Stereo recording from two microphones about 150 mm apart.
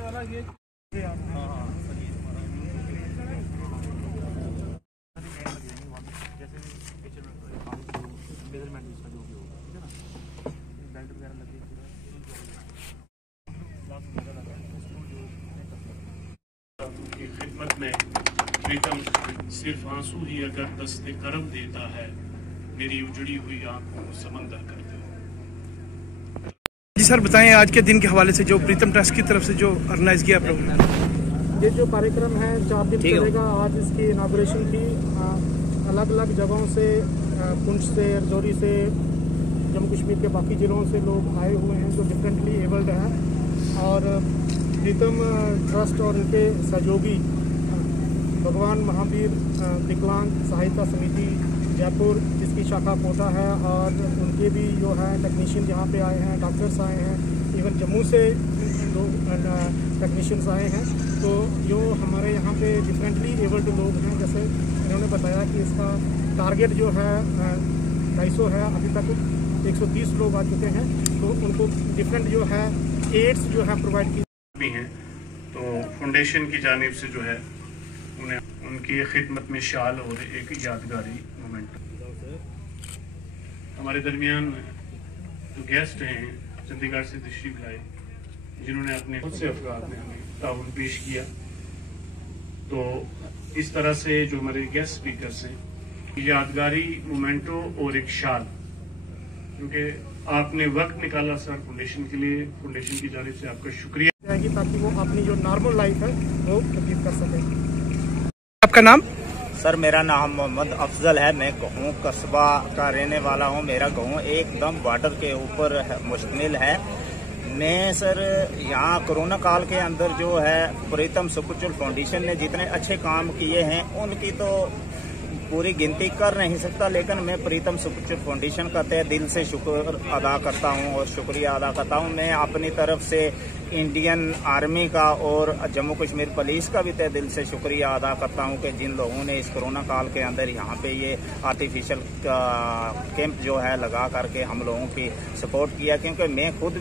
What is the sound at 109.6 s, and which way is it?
Speech, 25° left (ahead or behind).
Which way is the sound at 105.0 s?
55° left (ahead or behind).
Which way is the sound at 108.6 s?
5° left (ahead or behind).